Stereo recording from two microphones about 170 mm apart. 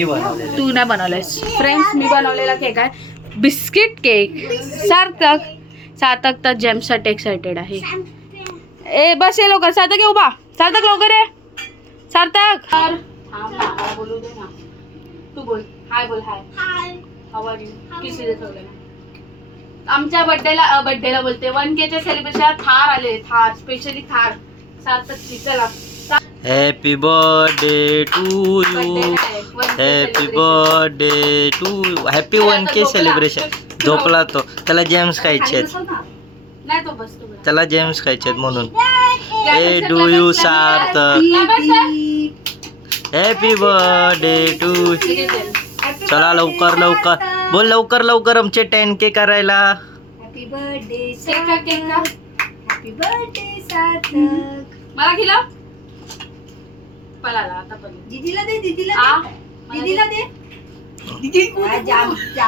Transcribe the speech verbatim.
तू नाही बनवलंयस. फ्रेंड्स, मी बनवलेला केक आहे बिस्किट केक. सार्थक सार्थक तर जेम्ससाठी एक्सायटेड आहे. ए बस ये लवकर. सार्थक ये उभा. सार्थक लवकर ये. सार्थक बोलू दे ना. तू बोल. हाय बोल. हाय हाऊ आर यू. किसी दे ठेवलं ना. आमच्या बर्थडेला बर्थडेला बोलते वन के च्या सेलिब्रेशन थार आले. थार स्पेशली थार. सार्थकची. चला. Happy birthday to you. Happy birthday to you. Happy one K celebration. झोपला तो. त्याला जेम्स खायचे आहेत. त्याला जेम्स खायचे आहेत म्हणून. ए do you Sarthak. Happy birthday to. चला लवकर लवकर बोल. लवकर लवकर आमचे टेन के करायला. हॅपी बर्थडे सार्थक. हॅपी बर्थडे सार्थक. मला खिला पलाला आता पण दीदीला दे. दीदीला दे. दीदीला दे. दीदी जाम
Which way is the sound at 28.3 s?
35° left (ahead or behind).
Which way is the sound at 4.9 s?
15° left (ahead or behind).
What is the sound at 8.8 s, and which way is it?
A woman's voice, 25° left (ahead or behind).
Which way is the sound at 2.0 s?
15° left (ahead or behind).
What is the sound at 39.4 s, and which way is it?
Speech, 30° left (ahead or behind).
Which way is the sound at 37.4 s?
25° left (ahead or behind).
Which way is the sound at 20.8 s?
20° left (ahead or behind).